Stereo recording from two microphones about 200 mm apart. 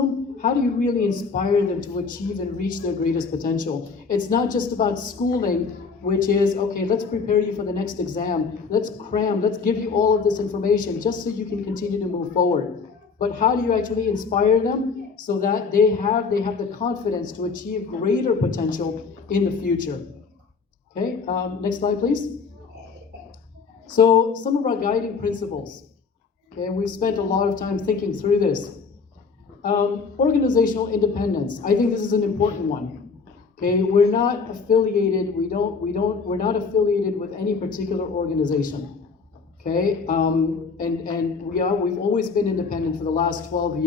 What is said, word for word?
How do you really inspire them to achieve and reach their greatest potential? It's not just about schooling, which is, okay, let's prepare you for the next exam. Let's cram, let's give you all of this information just so you can continue to move forward. But how do you actually inspire them so that they have, they have the confidence to achieve greater potential in the future? Okay, um, next slide, please. So some of our guiding principles. Okay, we've spent a lot of time thinking through this. Um, organizational independence. I think this is an important one. Okay, we're not affiliated. We don't. We don't. We're not affiliated with any particular organization. Okay, um, and and we are. We've always been independent for the last twelve years.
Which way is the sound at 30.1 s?
40° left (ahead or behind).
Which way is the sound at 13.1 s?
45° left (ahead or behind).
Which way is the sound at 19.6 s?
40° left (ahead or behind).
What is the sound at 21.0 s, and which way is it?
A man's voice, 40° left (ahead or behind).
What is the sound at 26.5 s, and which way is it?
A woman's voice, 45° left (ahead or behind).